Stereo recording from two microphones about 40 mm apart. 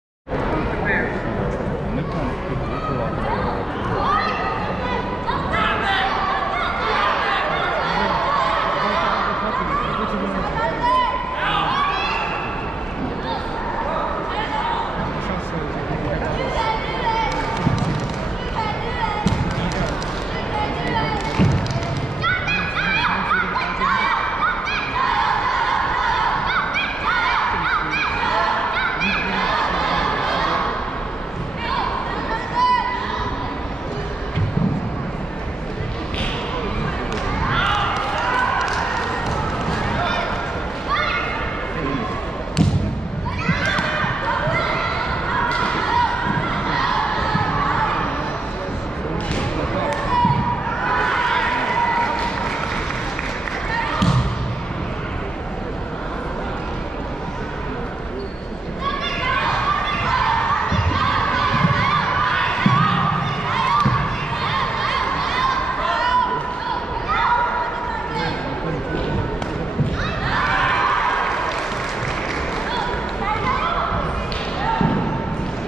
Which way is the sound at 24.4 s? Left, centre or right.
Centre.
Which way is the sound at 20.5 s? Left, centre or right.
Centre.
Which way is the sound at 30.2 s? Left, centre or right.
Centre.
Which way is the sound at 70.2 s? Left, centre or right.
Centre.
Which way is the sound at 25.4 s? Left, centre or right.
Centre.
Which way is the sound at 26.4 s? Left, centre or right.
Centre.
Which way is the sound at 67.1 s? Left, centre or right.
Centre.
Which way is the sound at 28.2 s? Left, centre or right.
Centre.